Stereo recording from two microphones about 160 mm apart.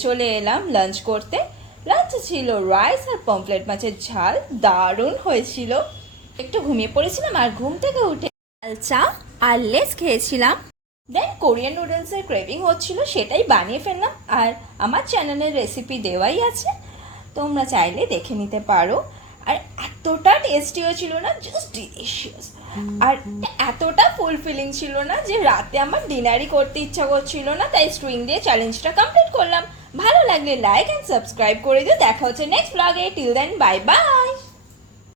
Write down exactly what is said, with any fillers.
চলে এলাম লাঞ্চ করতে। লাঞ্চে ছিল রাইস আর পমফ্লেট মাছের ঝাল, দারুণ হয়েছিল। একটু ঘুমিয়ে পড়েছিলাম আর ঘুম থেকে উঠে লাল চা আর লেস খেয়েছিলাম। দেন কোরিয়ান নুডলসের ক্রেভিং হচ্ছিল, সেটাই বানিয়ে ফেললাম। আর আমার চ্যানেলের রেসিপি দেওয়াই আছে, তোমরা চাইলে দেখে নিতে পারো। আর এতটা টেস্টিও ছিল না, জাস্ট ডিলিশিয়াস। আর এতটা ফুলফিলিং ছিল না যে রাতে আমার ডিনারই করতে ইচ্ছা করছিল না, তাই স্ট্রিং দিয়ে চ্যালেঞ্জটা কমপ্লিট করলাম। ভালো লাগলে লাইক অ্যান্ড সাবস্ক্রাইব করে দিও। দেখা হচ্ছে নেক্সট ব্লগে। Till then bye bye.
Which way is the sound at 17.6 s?
40° right (ahead or behind).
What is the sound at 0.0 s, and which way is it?
A woman's voice, 35° right (ahead or behind).